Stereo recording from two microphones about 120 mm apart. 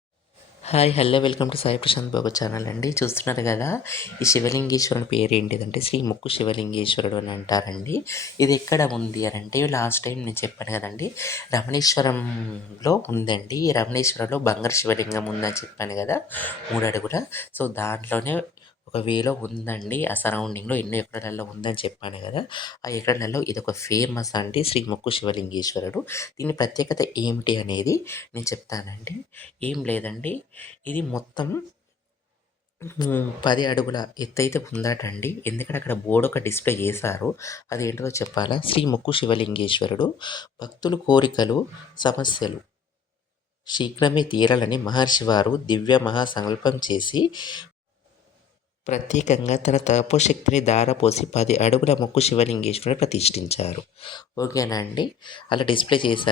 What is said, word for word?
Hi hello welcome to Sai Prashanth Babu channel అండి. చూస్తున్నారు కదా, ఈ శివలింగేశ్వరుని పేరు ఏంటిదంటే శ్రీ ముక్కు శివలింగేశ్వరుడు అని అంటారండి. ఇది ఎక్కడ ఉంది అని అంటే లాస్ట్ టైం నేను చెప్పాను కదండి, రమణేశ్వరంలో ఉందండి. ఈ రమణేశ్వరంలో బంగారు శివలింగం ఉందని చెప్పాను కదా, మూడు అడుగుల. సో దాంట్లోనే ఒక వేలో ఉందండి. ఆ సరౌండింగ్లో ఎన్నో ఎకరాలలో ఉందని చెప్పాను కదా, ఆ ఎకరాలలో ఇది ఒక ఫేమస్ అండి శ్రీ ముక్కు శివలింగేశ్వరుడు. దీని ప్రత్యేకత ఏమిటి అనేది నేను చెప్తానండి. ఏం లేదండి, ఇది మొత్తం పది అడుగుల ఎత్తైతే ఉందటండి. ఎందుకంటే అక్కడ బోర్డు ఒక డిస్ప్లే చేశారు, అది ఏంటో చెప్పాలా. శ్రీ ముక్కు శివలింగేశ్వరుడు భక్తులు కోరికలు సమస్యలు శీఘ్రమే తీరాలని మహర్షి వారు దివ్య మహాసంకల్పం చేసి ప్రత్యేకంగా తన తపోశక్తిని ధారపోసి పది అడుగుల ముక్కు శివలింగేశ్వరుని ప్రతిష్ఠించారు. ఓకేనా అండి, అలా డిస్ప్లే చేశారు.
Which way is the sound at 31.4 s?
40° left (ahead or behind).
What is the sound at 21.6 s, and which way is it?
Speech, 45° left (ahead or behind).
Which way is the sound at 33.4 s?
40° left (ahead or behind).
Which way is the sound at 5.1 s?
55° left (ahead or behind).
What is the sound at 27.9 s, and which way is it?
Speech, 20° left (ahead or behind).